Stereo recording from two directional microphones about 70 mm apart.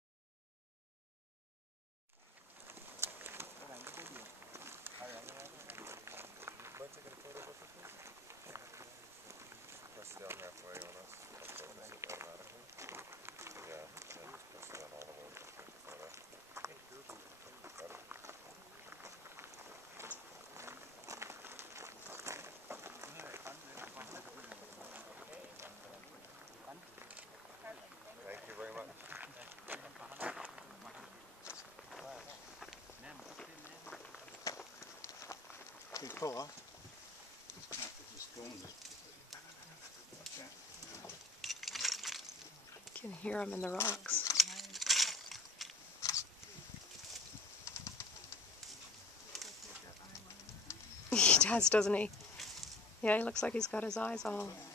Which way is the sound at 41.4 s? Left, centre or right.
Centre.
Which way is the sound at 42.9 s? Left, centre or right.
Centre.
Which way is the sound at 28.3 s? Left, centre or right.
Right.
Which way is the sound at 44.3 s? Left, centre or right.
Centre.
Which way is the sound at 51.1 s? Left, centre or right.
Centre.